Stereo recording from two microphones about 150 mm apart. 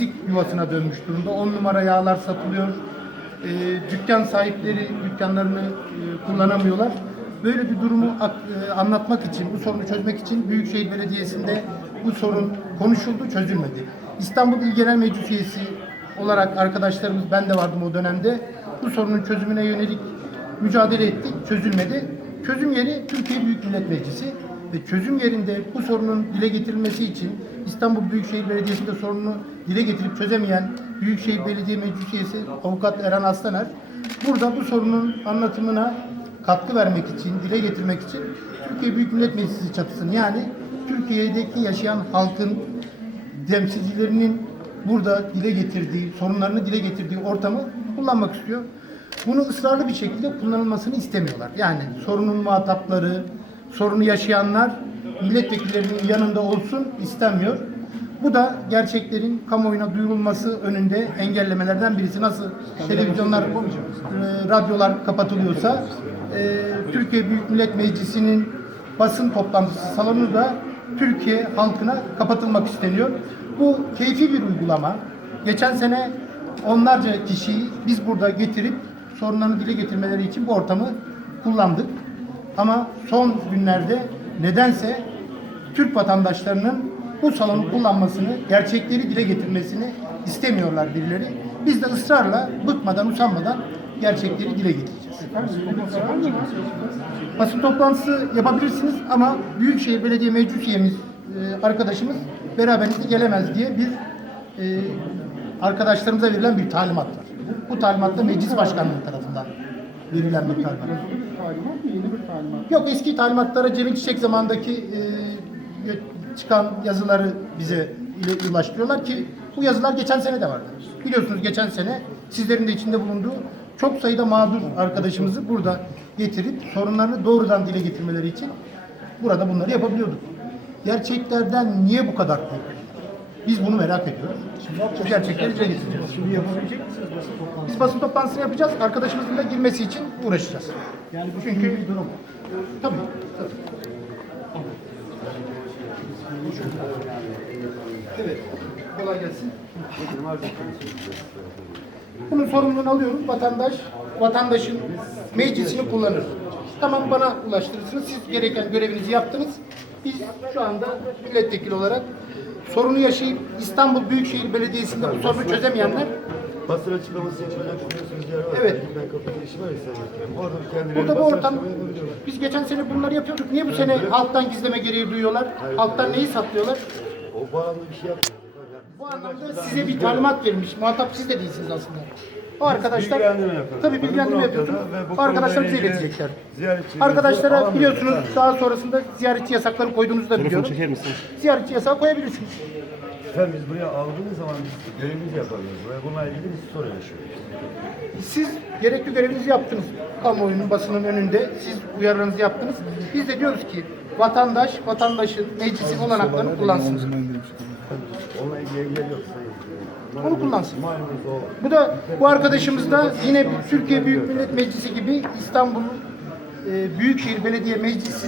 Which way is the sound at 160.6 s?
15° right (ahead or behind).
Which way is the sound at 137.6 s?
5° right (ahead or behind).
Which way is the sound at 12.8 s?
20° right (ahead or behind).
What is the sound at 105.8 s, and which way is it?
A man's voice, 15° right (ahead or behind).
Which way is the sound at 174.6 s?
15° right (ahead or behind).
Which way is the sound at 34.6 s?
25° right (ahead or behind).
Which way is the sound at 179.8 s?
15° right (ahead or behind).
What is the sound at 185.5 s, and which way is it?
A man's voice, 15° left (ahead or behind).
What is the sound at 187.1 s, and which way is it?
A woman's voice, 10° right (ahead or behind).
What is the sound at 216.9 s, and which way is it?
A man's voice, centre (ahead or behind).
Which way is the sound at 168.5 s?
20° right (ahead or behind).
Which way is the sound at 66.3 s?
15° right (ahead or behind).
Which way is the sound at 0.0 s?
10° right (ahead or behind).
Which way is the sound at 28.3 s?
20° right (ahead or behind).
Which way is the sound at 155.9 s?
20° right (ahead or behind).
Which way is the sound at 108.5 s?
25° right (ahead or behind).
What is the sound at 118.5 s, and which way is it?
A man's voice, 25° right (ahead or behind).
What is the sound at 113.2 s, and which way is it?
A man's voice, 15° right (ahead or behind).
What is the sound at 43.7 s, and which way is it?
A man's voice, 25° right (ahead or behind).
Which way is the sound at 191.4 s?
20° right (ahead or behind).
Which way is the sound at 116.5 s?
25° right (ahead or behind).